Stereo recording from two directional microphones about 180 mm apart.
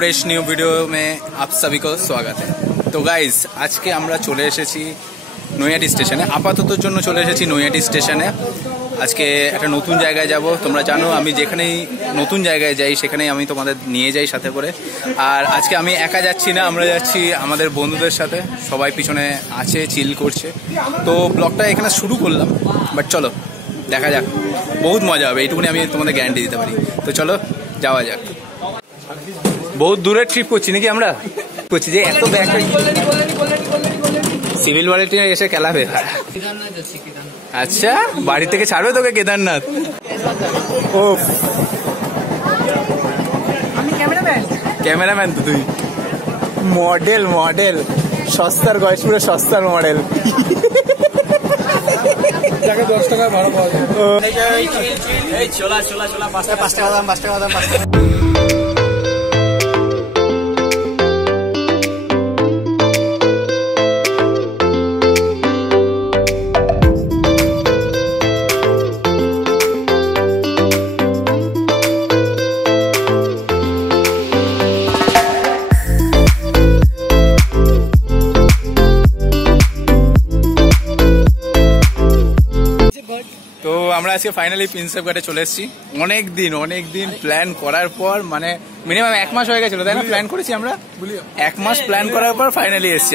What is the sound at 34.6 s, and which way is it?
Speech, 25° right (ahead or behind).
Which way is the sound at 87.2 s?
10° left (ahead or behind).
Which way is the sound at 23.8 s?
Centre (ahead or behind).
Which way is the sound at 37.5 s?
10° right (ahead or behind).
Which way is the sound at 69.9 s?
Centre (ahead or behind).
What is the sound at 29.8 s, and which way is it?
A man's voice, 5° right (ahead or behind).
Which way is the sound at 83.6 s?
10° left (ahead or behind).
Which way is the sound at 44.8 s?
5° right (ahead or behind).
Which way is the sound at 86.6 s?
5° right (ahead or behind).